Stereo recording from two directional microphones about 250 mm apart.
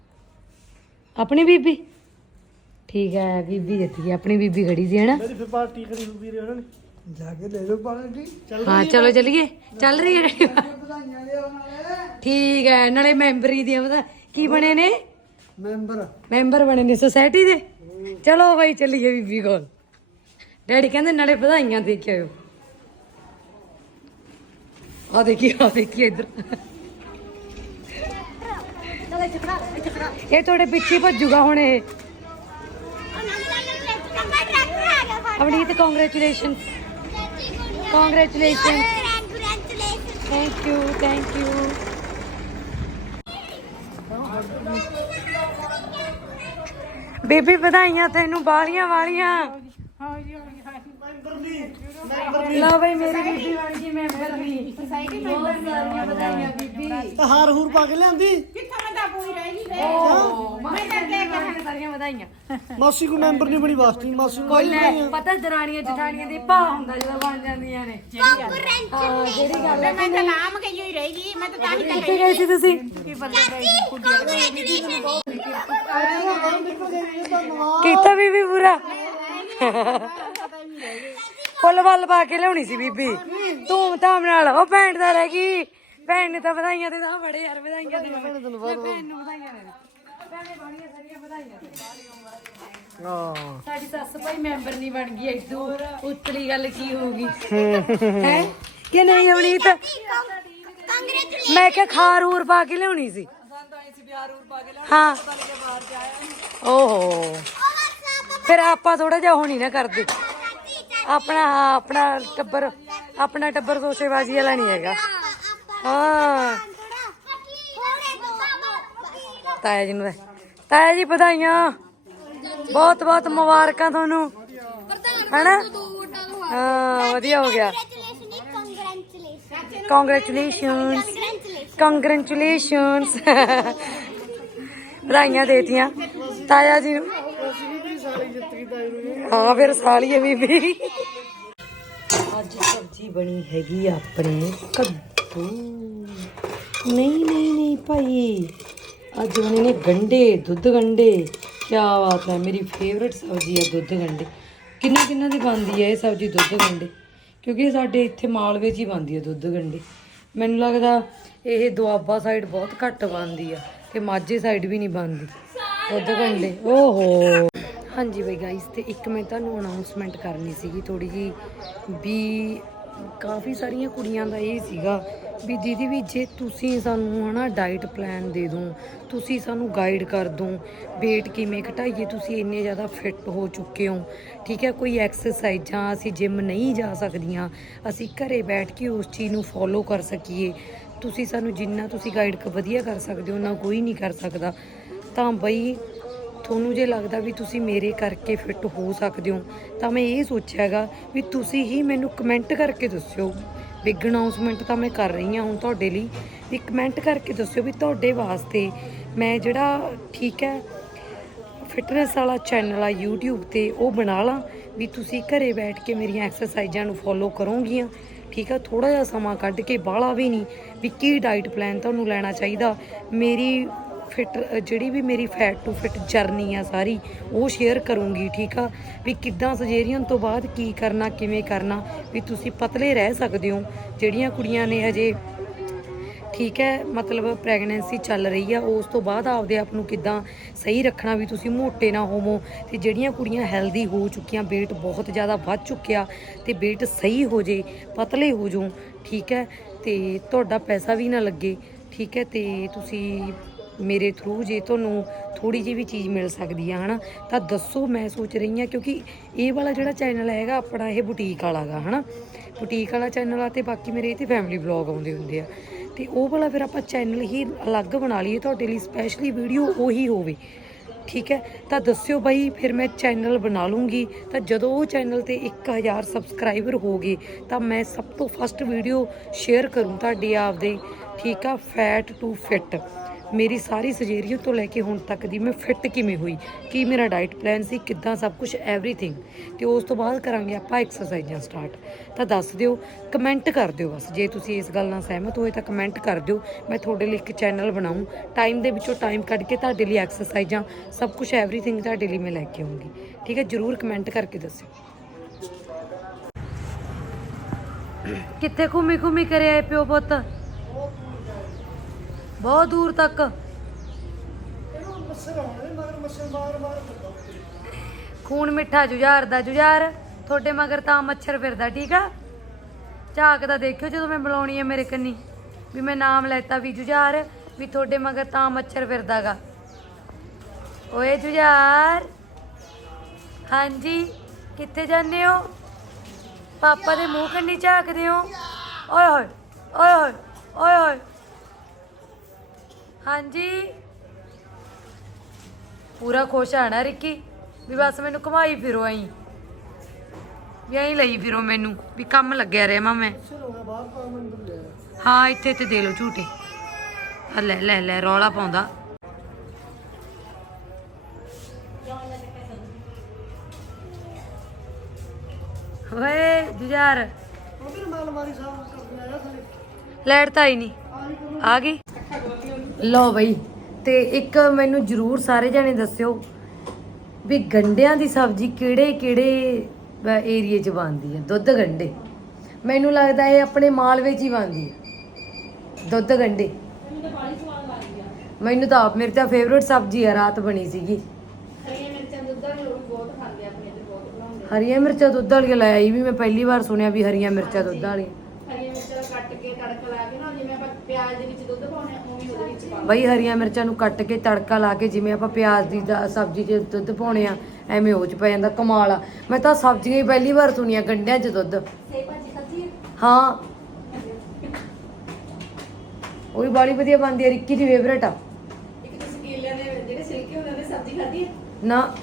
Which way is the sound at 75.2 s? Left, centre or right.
Centre.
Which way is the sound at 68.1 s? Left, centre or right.
Right.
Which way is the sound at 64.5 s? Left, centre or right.
Centre.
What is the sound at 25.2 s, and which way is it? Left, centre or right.
A woman's voice, centre.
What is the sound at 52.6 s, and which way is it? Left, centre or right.
Speech, centre.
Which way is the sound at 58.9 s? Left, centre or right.
Centre.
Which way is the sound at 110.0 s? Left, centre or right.
Centre.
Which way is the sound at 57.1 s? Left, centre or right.
Right.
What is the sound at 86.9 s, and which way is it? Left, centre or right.
Speech, centre.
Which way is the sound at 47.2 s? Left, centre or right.
Centre.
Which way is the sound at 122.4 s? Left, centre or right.
Centre.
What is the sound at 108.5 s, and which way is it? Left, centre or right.
Speech, centre.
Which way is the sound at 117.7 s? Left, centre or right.
Centre.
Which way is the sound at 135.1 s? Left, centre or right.
Centre.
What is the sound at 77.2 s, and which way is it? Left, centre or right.
Speech, centre.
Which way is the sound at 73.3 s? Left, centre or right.
Right.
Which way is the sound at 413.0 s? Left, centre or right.
Centre.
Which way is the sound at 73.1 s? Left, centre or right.
Centre.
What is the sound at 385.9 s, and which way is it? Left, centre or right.
A woman's voice, centre.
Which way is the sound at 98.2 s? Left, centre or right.
Centre.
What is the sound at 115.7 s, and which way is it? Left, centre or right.
Speech, centre.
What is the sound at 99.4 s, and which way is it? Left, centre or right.
Speech, centre.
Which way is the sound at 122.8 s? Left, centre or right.
Centre.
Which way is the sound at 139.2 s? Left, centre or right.
Centre.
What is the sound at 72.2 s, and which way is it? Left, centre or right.
Speech, centre.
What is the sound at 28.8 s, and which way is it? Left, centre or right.
A woman's voice, centre.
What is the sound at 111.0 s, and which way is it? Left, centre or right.
Speech, centre.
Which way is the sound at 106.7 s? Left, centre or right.
Centre.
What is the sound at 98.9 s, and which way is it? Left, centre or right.
Speech, left.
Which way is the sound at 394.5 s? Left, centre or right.
Centre.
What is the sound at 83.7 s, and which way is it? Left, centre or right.
Speech, centre.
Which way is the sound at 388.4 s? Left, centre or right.
Centre.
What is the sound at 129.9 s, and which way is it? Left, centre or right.
A woman's voice, centre.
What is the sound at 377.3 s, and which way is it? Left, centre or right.
A woman's voice, centre.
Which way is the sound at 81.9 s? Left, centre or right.
Centre.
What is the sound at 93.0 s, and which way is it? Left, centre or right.
Speech, centre.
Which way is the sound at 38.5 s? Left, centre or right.
Centre.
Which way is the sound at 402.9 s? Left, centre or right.
Centre.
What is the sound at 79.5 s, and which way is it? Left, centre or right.
Chuckle, centre.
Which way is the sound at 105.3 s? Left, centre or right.
Right.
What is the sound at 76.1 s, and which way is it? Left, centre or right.
Speech, centre.